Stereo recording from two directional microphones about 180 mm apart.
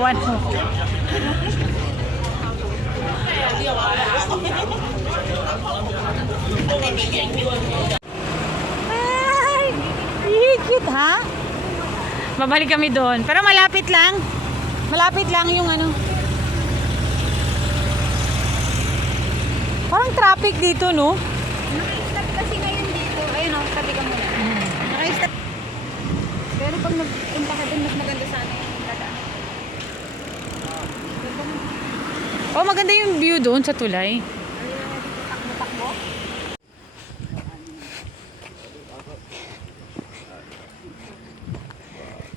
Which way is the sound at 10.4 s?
25° right (ahead or behind).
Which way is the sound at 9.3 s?
20° right (ahead or behind).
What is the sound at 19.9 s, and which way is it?
Speech, 15° right (ahead or behind).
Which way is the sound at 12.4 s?
5° right (ahead or behind).